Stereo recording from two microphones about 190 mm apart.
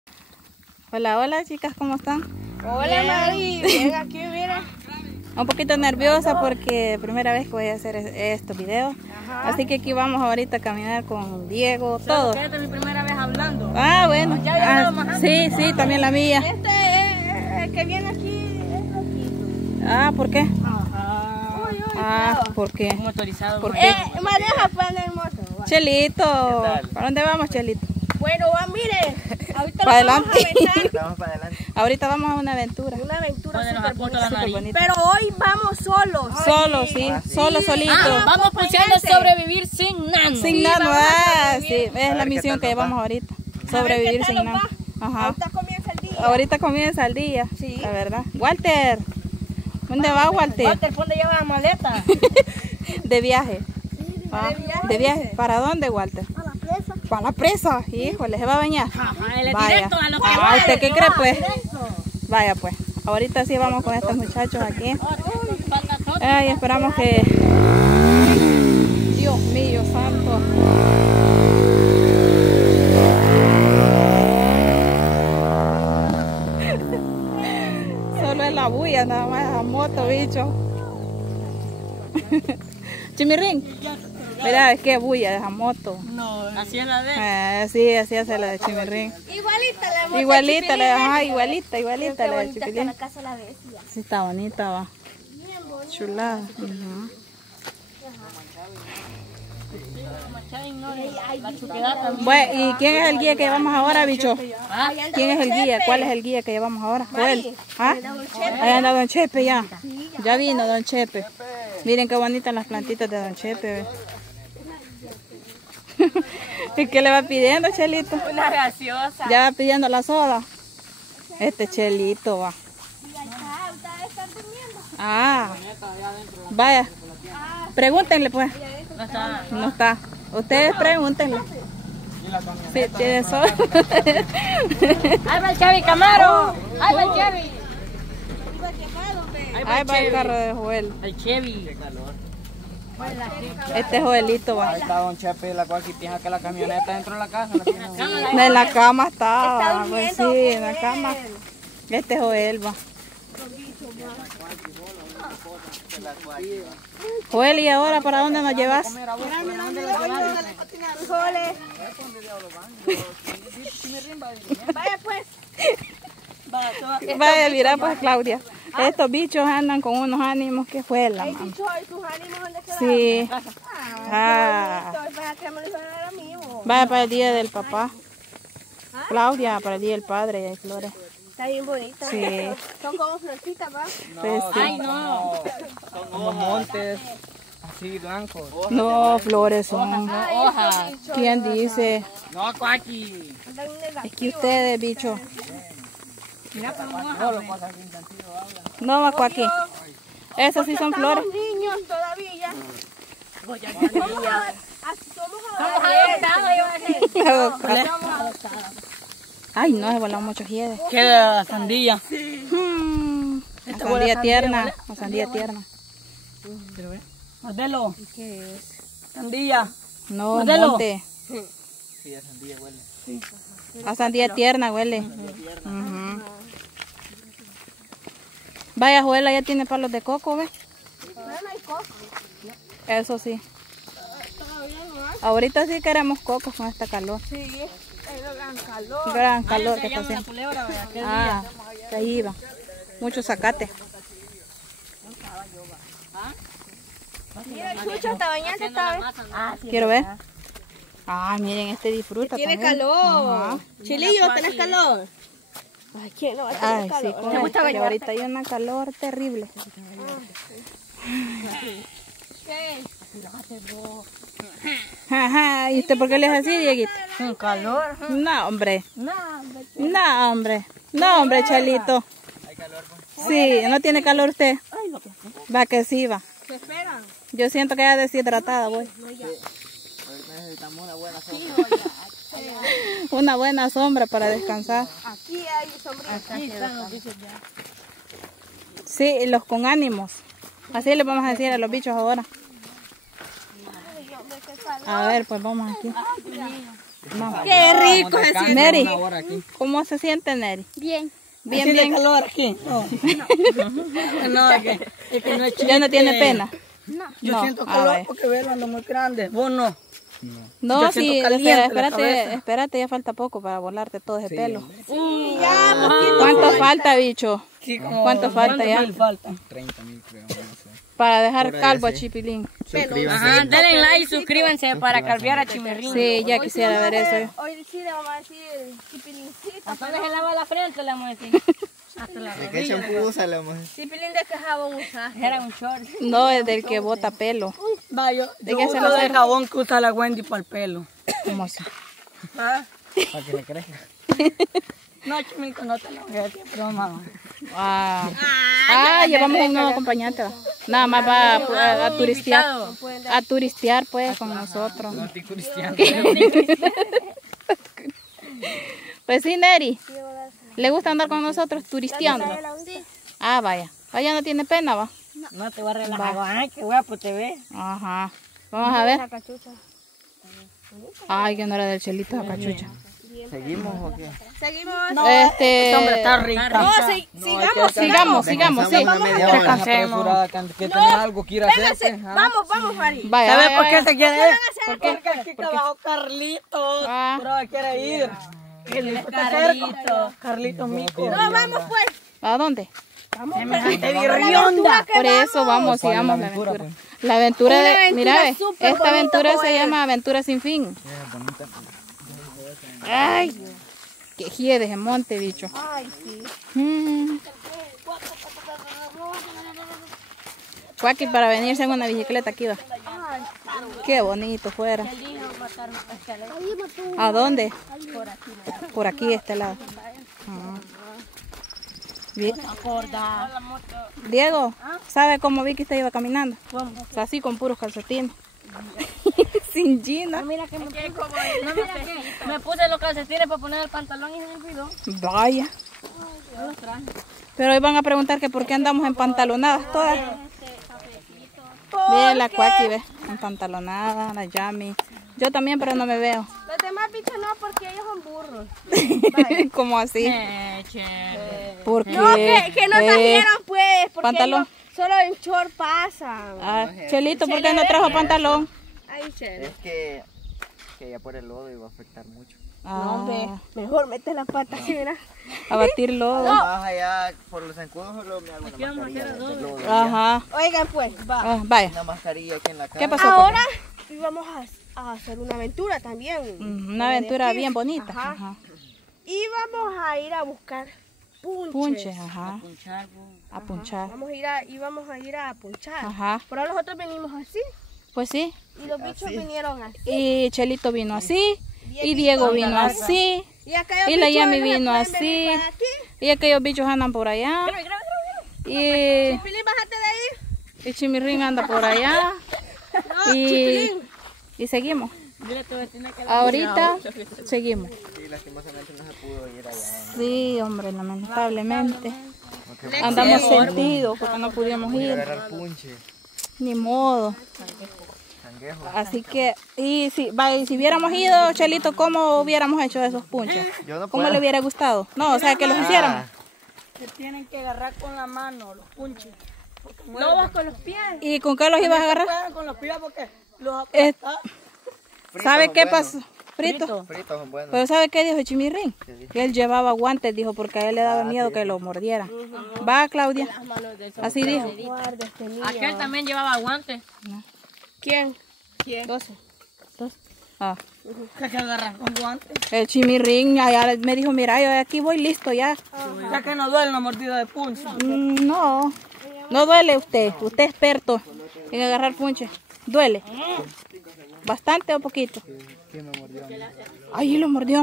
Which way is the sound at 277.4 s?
10° right (ahead or behind).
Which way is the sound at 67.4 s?
60° right (ahead or behind).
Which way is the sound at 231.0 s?
Centre (ahead or behind).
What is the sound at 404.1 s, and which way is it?
Speech, centre (ahead or behind).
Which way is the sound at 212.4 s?
15° right (ahead or behind).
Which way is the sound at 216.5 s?
10° right (ahead or behind).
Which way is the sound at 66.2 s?
5° right (ahead or behind).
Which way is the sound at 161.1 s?
10° left (ahead or behind).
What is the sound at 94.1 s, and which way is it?
Speech, 20° right (ahead or behind).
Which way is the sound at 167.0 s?
Centre (ahead or behind).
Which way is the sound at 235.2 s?
10° right (ahead or behind).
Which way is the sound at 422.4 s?
30° left (ahead or behind).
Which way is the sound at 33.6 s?
75° right (ahead or behind).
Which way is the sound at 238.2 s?
10° left (ahead or behind).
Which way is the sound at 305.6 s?
5° right (ahead or behind).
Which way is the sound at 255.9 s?
40° left (ahead or behind).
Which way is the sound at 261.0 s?
15° right (ahead or behind).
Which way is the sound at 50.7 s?
35° right (ahead or behind).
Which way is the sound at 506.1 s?
20° right (ahead or behind).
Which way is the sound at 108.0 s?
5° left (ahead or behind).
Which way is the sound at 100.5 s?
25° right (ahead or behind).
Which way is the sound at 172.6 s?
10° right (ahead or behind).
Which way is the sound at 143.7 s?
5° right (ahead or behind).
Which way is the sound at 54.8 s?
Centre (ahead or behind).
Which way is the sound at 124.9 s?
20° right (ahead or behind).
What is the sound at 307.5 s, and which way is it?
Speech, 45° left (ahead or behind).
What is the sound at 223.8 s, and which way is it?
Speech, 5° right (ahead or behind).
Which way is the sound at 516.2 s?
Centre (ahead or behind).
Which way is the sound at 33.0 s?
20° right (ahead or behind).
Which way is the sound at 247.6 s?
5° left (ahead or behind).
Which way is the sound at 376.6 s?
40° right (ahead or behind).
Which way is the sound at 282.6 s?
20° right (ahead or behind).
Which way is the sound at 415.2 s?
20° left (ahead or behind).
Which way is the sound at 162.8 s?
10° right (ahead or behind).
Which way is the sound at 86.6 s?
70° right (ahead or behind).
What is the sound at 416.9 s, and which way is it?
Speech, 10° right (ahead or behind).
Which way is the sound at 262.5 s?
45° left (ahead or behind).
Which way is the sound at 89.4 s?
45° left (ahead or behind).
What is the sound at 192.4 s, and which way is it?
Speech, 5° right (ahead or behind).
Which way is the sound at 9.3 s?
15° left (ahead or behind).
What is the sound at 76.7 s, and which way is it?
Music, 40° left (ahead or behind).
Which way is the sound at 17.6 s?
5° right (ahead or behind).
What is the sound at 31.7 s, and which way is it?
Speech, centre (ahead or behind).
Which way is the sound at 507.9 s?
55° left (ahead or behind).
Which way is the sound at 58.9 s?
70° right (ahead or behind).